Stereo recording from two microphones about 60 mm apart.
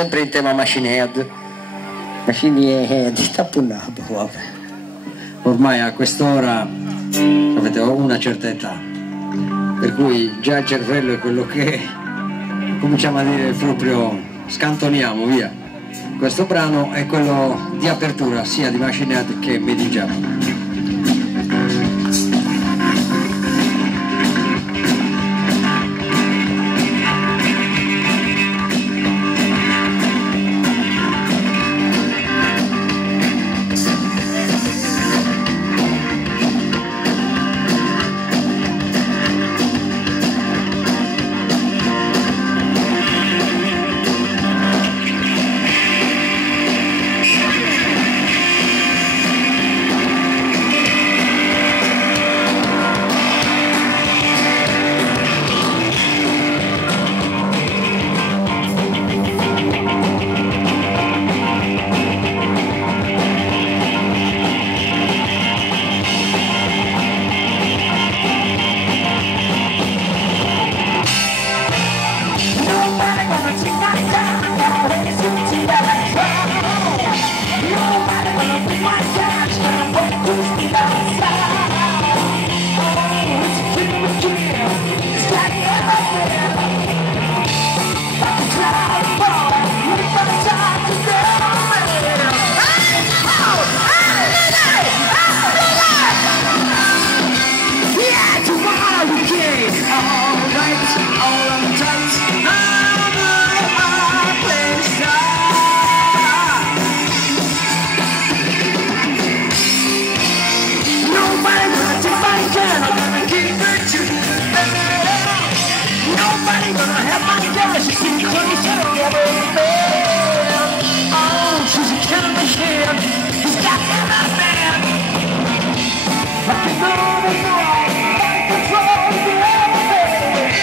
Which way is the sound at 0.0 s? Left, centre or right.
Left.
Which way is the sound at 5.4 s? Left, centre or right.
Left.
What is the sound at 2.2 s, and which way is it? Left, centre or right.
Speech, left.